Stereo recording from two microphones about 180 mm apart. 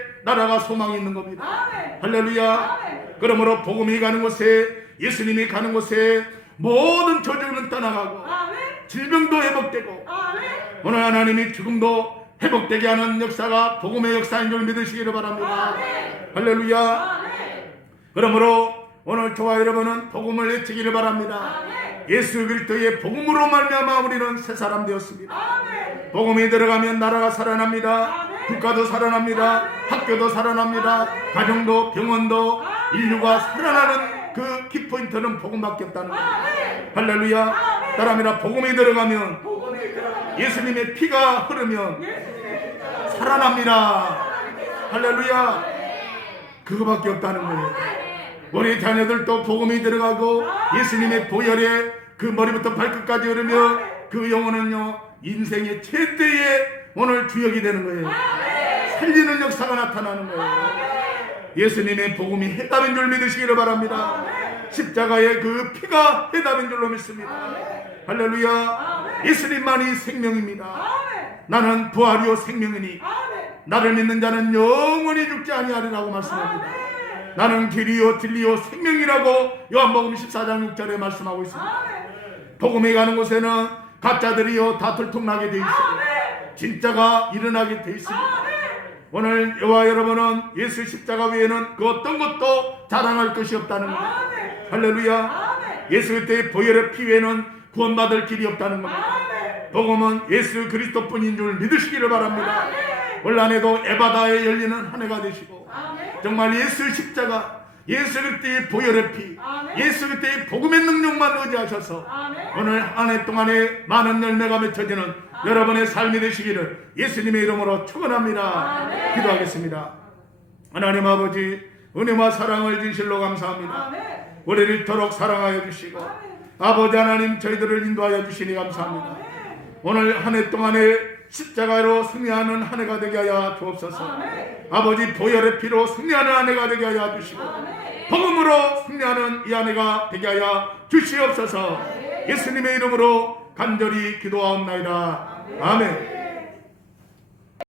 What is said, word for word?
나라가 소망이 있는 겁니다. 아멘. 할렐루야. 아멘. 그러므로 복음이 가는 곳에, 예수님이 가는 곳에 모든 저주는 떠나가고 아멘. 질병도 회복되고 아멘. 오늘 하나님이 죽음도 회복되게 하는 역사가 복음의 역사인 줄 믿으시기를 바랍니다. 아멘. 할렐루야. 아멘. 그러므로 오늘 저와 여러분은 복음을 외치기를 바랍니다. 아멘. 예수 그리스도의 복음으로 말미암아 우리는 새 사람 되었습니다. 아멘. 복음이 들어가면 나라가 살아납니다. 아멘. 국가도 살아납니다. 아멘. 학교도 살아납니다. 아멘. 가정도, 병원도, 아멘. 인류가 살아나는 그 키포인트는 복음밖에 없다는 거예요. 할렐루야. 아멘. 따라합니다. 복음이 들어가면, 복음이 들어가면 예수님의 피가 흐르면 예수님의 피가 살아납니다. 할렐루야. 그거밖에 없다는 거예요. 우리 자녀들도 복음이 들어가고 예수님의 보혈에 그 머리부터 발끝까지 흐르며 그 영혼은요 인생의 최대의 오늘 주역이 되는 거예요. 살리는 역사가 나타나는 거예요. 예수님의 복음이 해답인 줄 믿으시기를 바랍니다. 십자가의 그 피가 해답인 줄로 믿습니다. 할렐루야. 예수님만이 생명입니다. 나는 부활이요 생명이니 나를 믿는 자는 영원히 죽지 아니하리라고 말씀합니다. 나는 길이요 진리요 생명이라고 요한복음 십사 장 육 절에 말씀하고 있습니다. 복음이 가는 곳에는 가짜들이요 다 들통나게 돼 있어요. 진짜가 일어나게 돼 있습니다. 오늘 저와 여러분은 예수 십자가 외에는 그 어떤 것도 자랑할 것이 없다는 거예요. 할렐루야. 예수 그리스도의 보혈의 피 외에는 구원받을 길이 없다는 겁니다. 복음은 예수 그리스도뿐인 줄 믿으시기를 바랍니다. 올 한해도 에바다에 열리는 한 해가 되시고 정말 예수 십자가, 예수 그리스도의 보혈의 피, 예수 그리스도의 복음의 능력만 의지하셔서 오늘 한 해 동안에 많은 열매가 맺혀지는 여러분의 삶이 되시기를 예수님의 이름으로 축원합니다. 기도하겠습니다. 하나님 아버지, 은혜와 사랑을 진실로 감사합니다. 우리를 이토록 사랑하여 주시고 아버지 하나님 저희들을 인도하여 주시니 감사합니다. 오늘 한 해 동안에 십자가로 승리하는 한 해가 되게 하여 주옵소서. 아멘. 아버지 보혈의 피로 승리하는 한 해가 되게 하여 주시고 아멘. 복음으로 승리하는 이 한 해가 되게 하여 주시옵소서. 아멘. 예수님의 이름으로 간절히 기도하옵나이다. 아멘. 아멘.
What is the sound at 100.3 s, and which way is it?
Speech, 5° left (ahead or behind).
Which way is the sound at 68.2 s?
10° left (ahead or behind).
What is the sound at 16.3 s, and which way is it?
A man's voice, 10° left (ahead or behind).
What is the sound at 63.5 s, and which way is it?
A man's voice, 5° left (ahead or behind).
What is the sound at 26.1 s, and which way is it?
A man's voice, 5° left (ahead or behind).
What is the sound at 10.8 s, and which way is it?
A man's voice, 5° left (ahead or behind).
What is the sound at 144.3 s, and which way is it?
A man's voice, 5° left (ahead or behind).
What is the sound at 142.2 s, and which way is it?
A man's voice, 5° left (ahead or behind).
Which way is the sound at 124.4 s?
Centre (ahead or behind).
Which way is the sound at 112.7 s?
5° left (ahead or behind).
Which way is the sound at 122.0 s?
5° left (ahead or behind).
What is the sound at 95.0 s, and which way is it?
A man's voice, 5° left (ahead or behind).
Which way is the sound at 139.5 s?
5° left (ahead or behind).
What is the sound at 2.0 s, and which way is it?
A man's voice, 5° left (ahead or behind).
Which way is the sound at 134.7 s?
5° left (ahead or behind).